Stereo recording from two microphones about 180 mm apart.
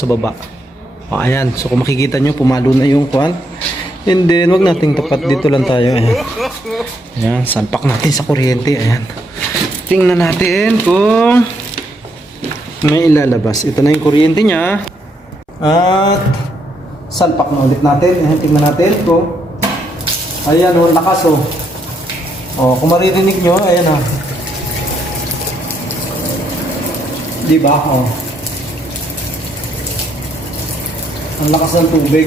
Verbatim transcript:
sa baba. O, ayan. So kung makikita nyo, pumalo na yung kwan. And then, wag nating tapat. Dito lang tayo. Ayan. Ayan. Salpak natin sa kuryente. Ayan. Tingnan natin kung may ilalabas. Ito na yung kuryente niya. At salpak na ulit natin. Ayan. Tingnan natin kung ayan o, lakas o. O, kung maririnig nyo, ayan o. Diba? O. Ang lakas ng tubig.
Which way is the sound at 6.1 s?
Centre (ahead or behind).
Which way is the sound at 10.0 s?
10° left (ahead or behind).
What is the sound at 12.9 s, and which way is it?
Speech, 15° left (ahead or behind).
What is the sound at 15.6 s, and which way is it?
Speech, 25° left (ahead or behind).